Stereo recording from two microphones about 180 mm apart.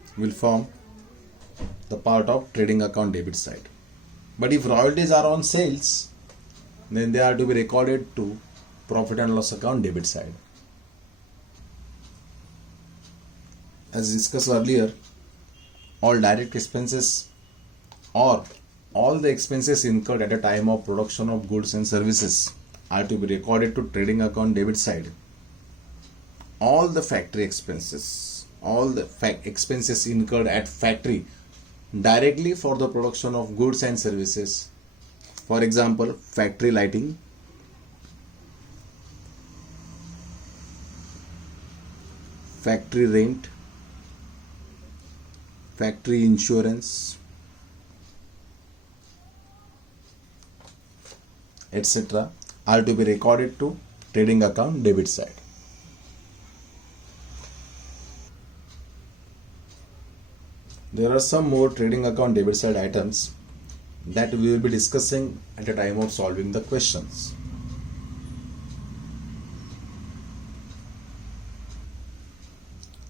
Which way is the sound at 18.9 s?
45° right (ahead or behind).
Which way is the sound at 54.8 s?
40° right (ahead or behind).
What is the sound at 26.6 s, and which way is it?
Speech, 55° right (ahead or behind).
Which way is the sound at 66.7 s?
40° right (ahead or behind).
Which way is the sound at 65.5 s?
50° right (ahead or behind).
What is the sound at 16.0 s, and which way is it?
Speech, 55° right (ahead or behind).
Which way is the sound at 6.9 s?
45° right (ahead or behind).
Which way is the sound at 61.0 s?
45° right (ahead or behind).